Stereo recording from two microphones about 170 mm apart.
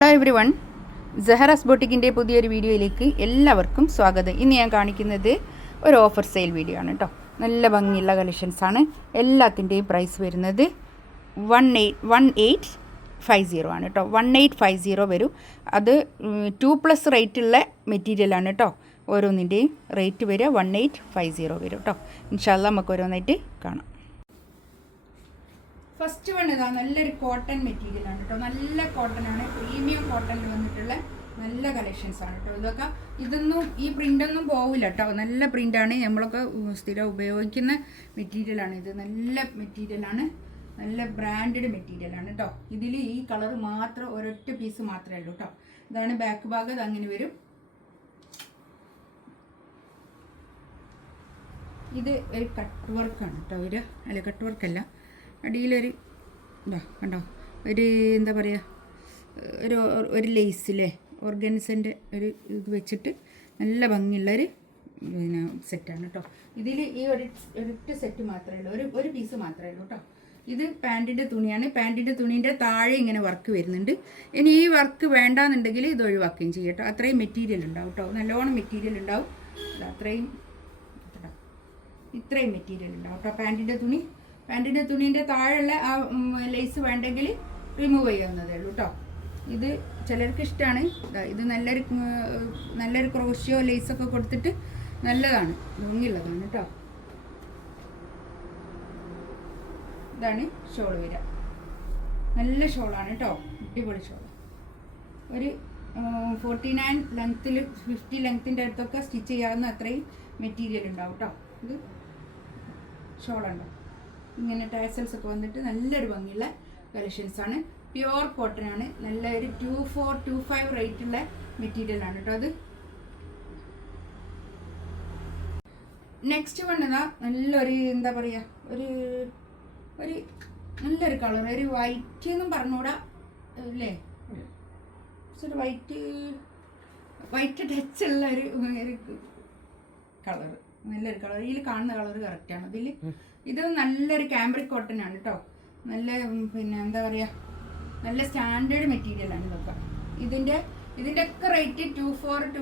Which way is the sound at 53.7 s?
45° right (ahead or behind).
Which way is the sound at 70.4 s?
35° right (ahead or behind).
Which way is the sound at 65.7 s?
65° right (ahead or behind).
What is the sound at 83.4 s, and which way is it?
A woman's voice, 40° right (ahead or behind).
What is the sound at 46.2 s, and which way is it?
Speech, 40° right (ahead or behind).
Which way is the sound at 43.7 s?
40° right (ahead or behind).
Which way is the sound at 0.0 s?
5° right (ahead or behind).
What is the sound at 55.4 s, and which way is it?
Speech, 90° right.